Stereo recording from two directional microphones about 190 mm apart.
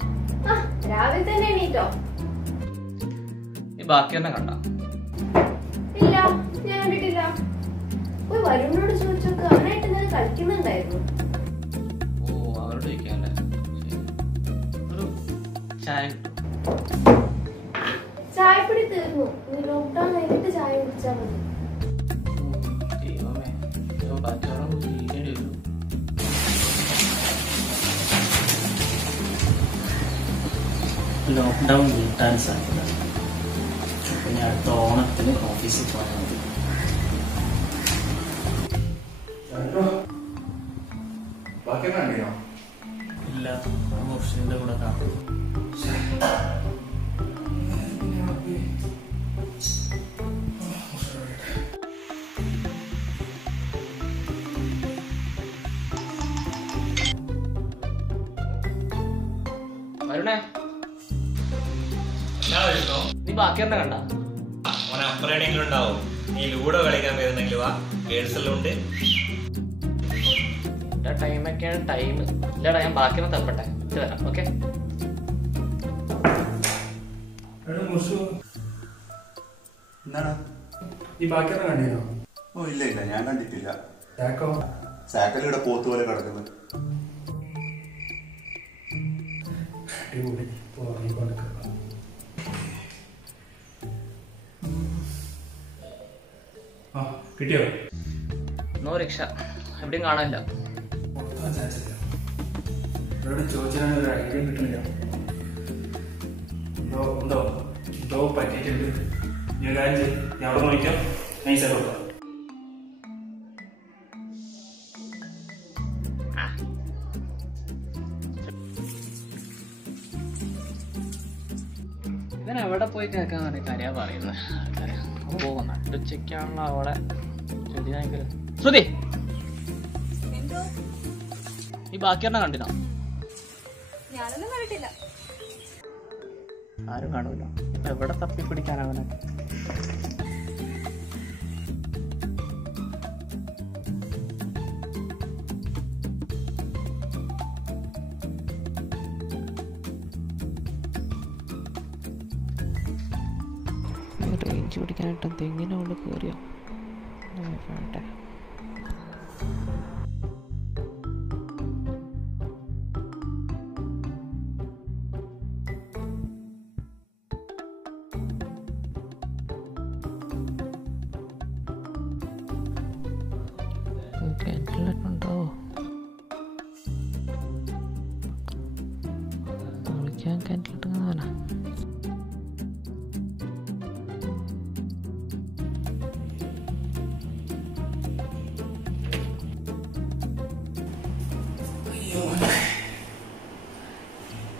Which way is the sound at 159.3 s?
Centre (ahead or behind).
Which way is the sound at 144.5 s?
20° right (ahead or behind).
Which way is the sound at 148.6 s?
20° right (ahead or behind).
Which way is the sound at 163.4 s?
Centre (ahead or behind).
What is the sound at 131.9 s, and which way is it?
Speech, 5° left (ahead or behind).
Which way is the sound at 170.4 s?
25° right (ahead or behind).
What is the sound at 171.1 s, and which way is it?
Music, 5° right (ahead or behind).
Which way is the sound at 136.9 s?
5° left (ahead or behind).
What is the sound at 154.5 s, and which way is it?
Speech, centre (ahead or behind).